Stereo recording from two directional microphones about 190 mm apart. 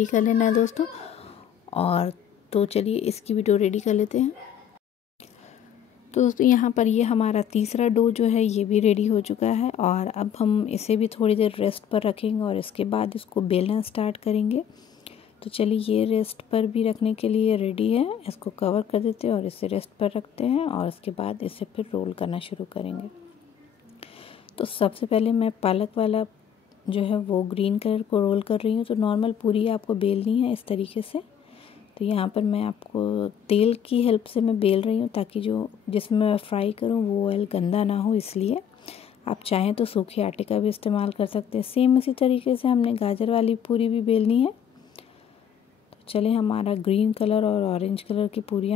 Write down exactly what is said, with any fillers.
कर लेना है दोस्तों। और तो चलिए इसकी भी डो रेडी कर लेते हैं। तो दोस्तों यहाँ पर ये हमारा तीसरा डो जो है ये भी रेडी हो चुका है और अब हम इसे भी थोड़ी देर रेस्ट पर रखेंगे और इसके बाद इसको बेलना स्टार्ट करेंगे। तो चलिए ये रेस्ट पर भी रखने के लिए रेडी है। इसको कवर कर देते हैं और इसे रेस्ट पर रखते हैं और उसके बाद इसे फिर रोल करना शुरू करेंगे। तो सबसे पहले मैं पालक वाला जो है वो ग्रीन कलर को रोल कर रही हूँ। तो नॉर्मल पूरी आपको बेलनी है इस तरीके से। तो यहाँ पर मैं आपको तेल की हेल्प से मैं बेल रही हूँ ताकि जो जिसमें मैं फ्राई करूँ वो ऑयल गंदा ना हो, इसलिए आप चाहें तो सूखे आटे का भी इस्तेमाल कर सकते हैं। सेम इसी तरीके से हमने गाजर वाली पूरी भी बेलनी है। तो चलिए हमारा ग्रीन कलर और ऑरेंज कलर की पूरियाँ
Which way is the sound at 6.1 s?
40° left (ahead or behind).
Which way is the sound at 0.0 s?
40° left (ahead or behind).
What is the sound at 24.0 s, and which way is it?
A woman's voice, 30° left (ahead or behind).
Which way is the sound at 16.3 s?
30° left (ahead or behind).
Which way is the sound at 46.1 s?
30° left (ahead or behind).